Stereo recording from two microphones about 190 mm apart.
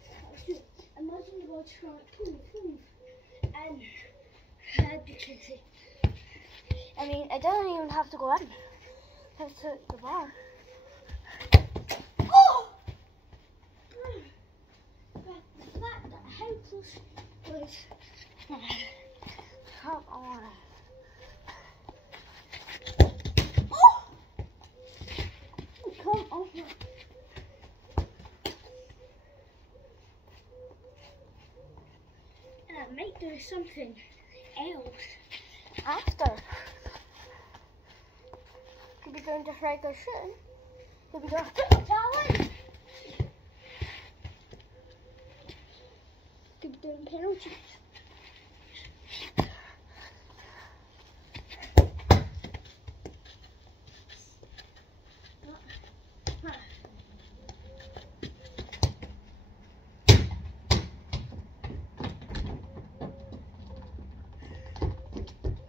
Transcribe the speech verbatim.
Imagine you go try and head the kitchen. I mean, I don't even have to go in. Have to the bar. Oh! But the fact that house was come on. Oh! Come over. And I might do something else after. Could be going to regular shooting. Could be going to challenge. Could be doing penalties.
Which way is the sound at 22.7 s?
70° left (ahead or behind).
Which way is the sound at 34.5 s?
5° left (ahead or behind).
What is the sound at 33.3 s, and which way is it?
Speech, 5° left (ahead or behind).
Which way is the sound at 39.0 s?
25° right (ahead or behind).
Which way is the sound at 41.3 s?
Centre (ahead or behind).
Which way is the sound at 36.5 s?
5° right (ahead or behind).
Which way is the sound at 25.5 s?
Centre (ahead or behind).